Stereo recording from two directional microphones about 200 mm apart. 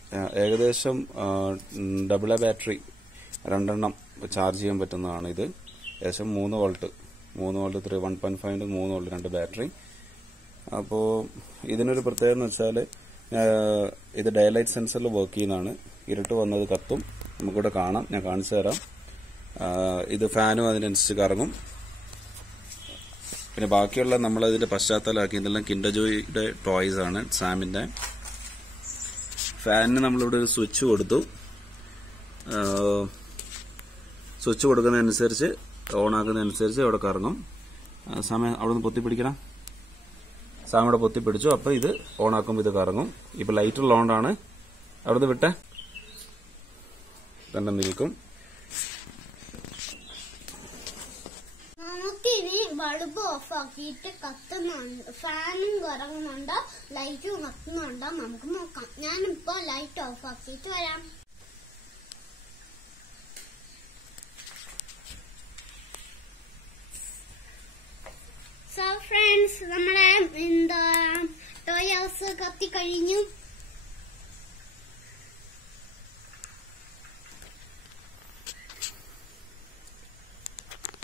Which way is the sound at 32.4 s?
Centre (ahead or behind).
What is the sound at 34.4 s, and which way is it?
A man's voice, centre (ahead or behind).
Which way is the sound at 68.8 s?
35° left (ahead or behind).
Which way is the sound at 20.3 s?
5° right (ahead or behind).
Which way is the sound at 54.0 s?
15° left (ahead or behind).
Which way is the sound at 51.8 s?
10° left (ahead or behind).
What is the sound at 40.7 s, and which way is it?
Speech, 10° right (ahead or behind).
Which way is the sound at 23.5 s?
Centre (ahead or behind).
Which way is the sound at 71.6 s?
40° left (ahead or behind).